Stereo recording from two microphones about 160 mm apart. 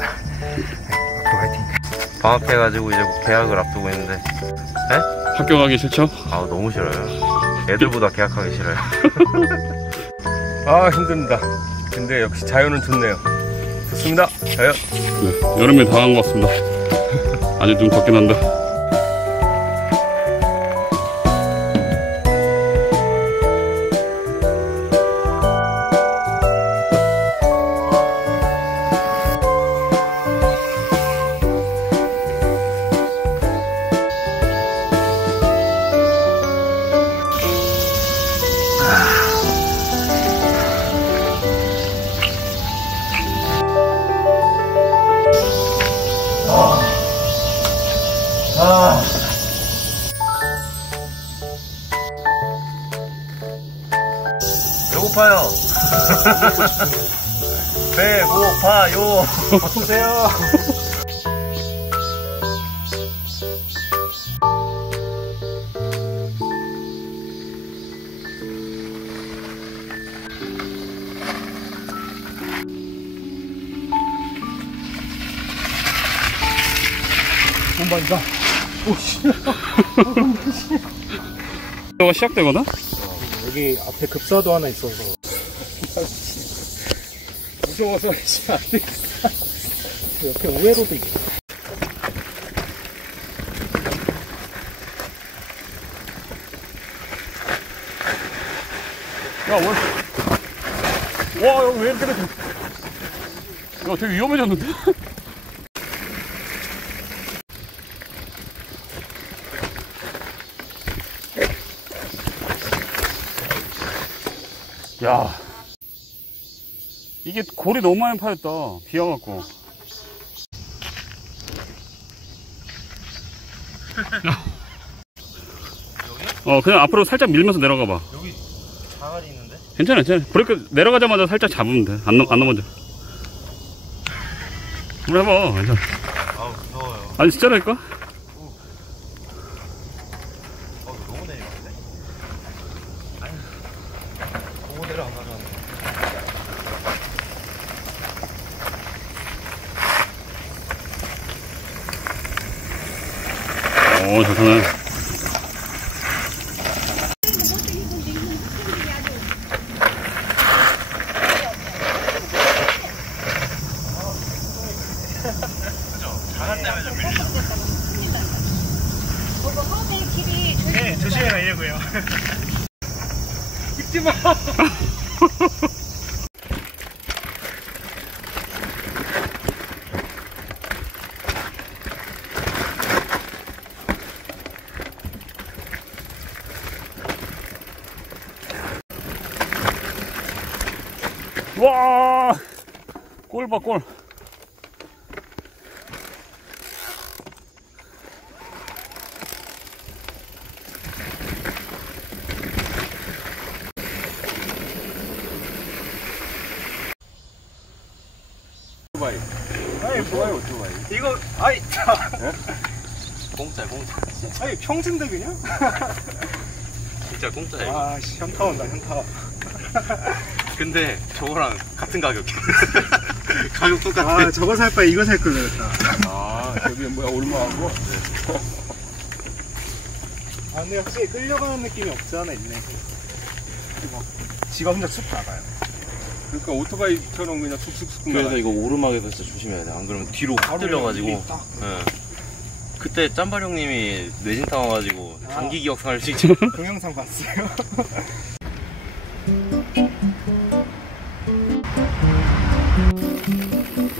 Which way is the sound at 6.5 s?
10° left (ahead or behind).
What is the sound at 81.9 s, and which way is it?
Speech, 5° right (ahead or behind).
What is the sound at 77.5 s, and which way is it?
Vehicle, 15° left (ahead or behind).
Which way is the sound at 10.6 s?
5° left (ahead or behind).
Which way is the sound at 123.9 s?
Centre (ahead or behind).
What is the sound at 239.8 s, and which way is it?
Speech, 5° left (ahead or behind).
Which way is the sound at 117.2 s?
10° right (ahead or behind).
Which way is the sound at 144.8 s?
5° right (ahead or behind).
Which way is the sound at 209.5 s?
15° left (ahead or behind).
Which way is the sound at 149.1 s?
15° right (ahead or behind).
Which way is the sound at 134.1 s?
5° right (ahead or behind).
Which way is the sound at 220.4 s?
10° left (ahead or behind).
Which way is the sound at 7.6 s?
5° left (ahead or behind).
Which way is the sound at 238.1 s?
45° left (ahead or behind).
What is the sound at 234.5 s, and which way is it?
Speech, 20° right (ahead or behind).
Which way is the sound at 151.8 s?
5° left (ahead or behind).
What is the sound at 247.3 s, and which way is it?
Speech, 65° right (ahead or behind).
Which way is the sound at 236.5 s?
5° left (ahead or behind).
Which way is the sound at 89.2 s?
60° left (ahead or behind).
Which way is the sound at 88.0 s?
45° left (ahead or behind).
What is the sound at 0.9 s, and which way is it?
Jingle bell, centre (ahead or behind).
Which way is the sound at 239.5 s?
35° left (ahead or behind).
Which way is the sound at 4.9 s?
Centre (ahead or behind).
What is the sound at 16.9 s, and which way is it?
Music, centre (ahead or behind).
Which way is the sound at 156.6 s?
45° right (ahead or behind).